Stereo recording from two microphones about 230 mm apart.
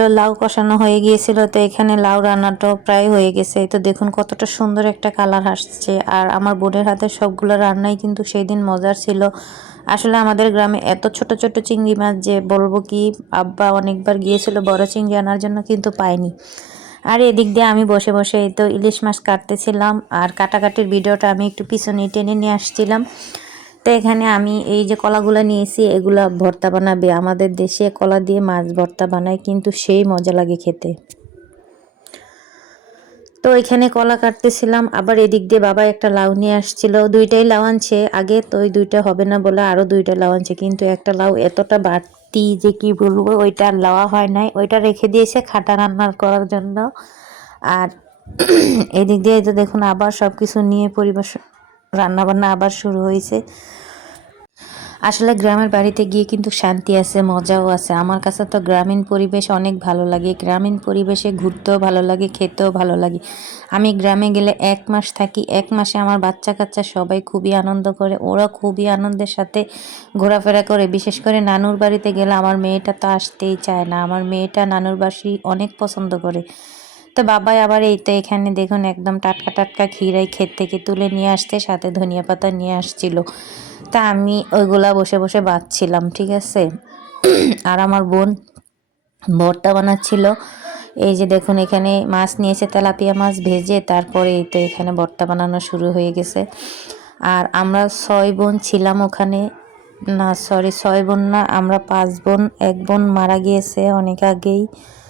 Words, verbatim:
লাউ কষানো হয়ে গিয়েছিল, তো এখানে লাউ রান্নাটাও প্রায় হয়ে গেছে। তো দেখুন কতটা সুন্দর একটা কালার আসছে। আর আমার বোনের হাতে সবগুলো রান্নাই কিন্তু সেই দিন মজার ছিল। আসলে আমাদের গ্রামে এত ছোট ছোট চিংড়ি মাছ যে বলবো কি, আব্বা অনেকবার গিয়েছিল বড় চিংড়ি আনার জন্য কিন্তু পায়নি। আর এদিক দিয়ে আমি বসে বসে এই তো ইলিশ মাছ কাটতেছিলাম, আর কাটাকাটির ভিডিওটা আমি একটু পিছনে টেনে নিয়ে আসছিলাম। তো এখানে আমি এই যে কলাগুলো নিয়েছি, এগুলা ভর্তা বানাবে। আমাদের দেশে কলা দিয়ে মাছ ভর্তা বানায়, কিন্তু সেই মজা লাগে খেতে। তো এখানে কলা কাটতেছিলাম, আবার এদিক দিয়ে বাবা একটা লাউ নিয়ে আসছিল। দুইটাই লাউ আনছে আগে, তো ওই দুইটা হবে না বলে আরও দুইটা লাউ আনছে, কিন্তু একটা লাউ এতটা বাড়তি যে কি বলবো, ওইটা আর লাওয়া হয় নাই, ওইটা রেখে দিয়েছে খাটা রান্নার করার জন্য। আর এদিক দিয়ে তো দেখুন আবার সব কিছু নিয়ে পরিবেশন রান্না বান্না আবার শুরু হয়েছে। আসলে গ্রামের বাড়িতে গিয়ে কিন্তু শান্তি আছে, মজাও আছে। আমার কাছে তো গ্রামীণ পরিবেশ অনেক ভালো লাগে। গ্রামীণ পরিবেশে ঘুরতেও ভালো লাগে, খেতেও ভালো লাগে। আমি গ্রামে গেলে এক মাস থাকি, এক মাসে আমার বাচ্চা কাচ্চা সবাই খুবই আনন্দ করে, ওরা খুবই আনন্দের সাথে ঘোরাফেরা করে। বিশেষ করে নানুর বাড়িতে গেলে আমার মেয়েটা তো আসতেই চায় না, আমার মেয়েটা নানুর বাড়ি অনেক পছন্দ করে। তো বাবাই আবার এই তো এখানে দেখুন একদম টাটকা টাটকা ক্ষীরাই ক্ষেত থেকে তুলে নিয়ে আসতে, সাথে ধনিয়া পাতা নিয়ে আসছিল। তা আমি ওইগুলা বসে বসে বাঁচছিলাম, ঠিক আছে। আর আমার বোন ভর্তা বানাচ্ছিল। এই যে দেখুন এখানে মাছ নিয়েছে, তেলাপিয়া মাছ ভেজে, তারপরে এই তো এখানে ভর্তা বানানো শুরু হয়ে গেছে। আর আমরা ছয় বোন ছিলাম ওখানে, না সরি ছয় বোন না, আমরা পাঁচ বোন। এক বোন মারা গিয়েছে অনেক আগেই।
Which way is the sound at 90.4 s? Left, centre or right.
Centre.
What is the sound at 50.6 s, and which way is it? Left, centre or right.
Speech, right.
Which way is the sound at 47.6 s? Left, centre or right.
Right.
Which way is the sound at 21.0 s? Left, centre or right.
Right.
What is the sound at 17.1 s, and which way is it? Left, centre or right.
A woman's voice, right.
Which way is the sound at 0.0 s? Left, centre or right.
Right.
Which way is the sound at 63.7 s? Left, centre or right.
Right.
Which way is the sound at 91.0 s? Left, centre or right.
Right.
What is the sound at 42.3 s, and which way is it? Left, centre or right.
A woman's voice, right.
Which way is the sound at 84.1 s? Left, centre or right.
Right.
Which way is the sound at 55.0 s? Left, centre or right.
Right.